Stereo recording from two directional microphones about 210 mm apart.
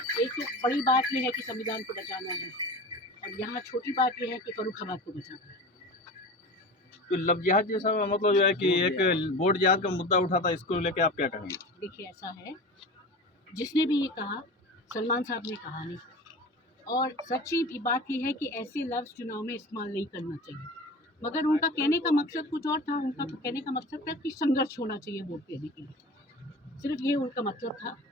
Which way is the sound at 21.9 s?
15° left (ahead or behind).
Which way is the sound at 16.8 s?
15° left (ahead or behind).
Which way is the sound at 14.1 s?
50° left (ahead or behind).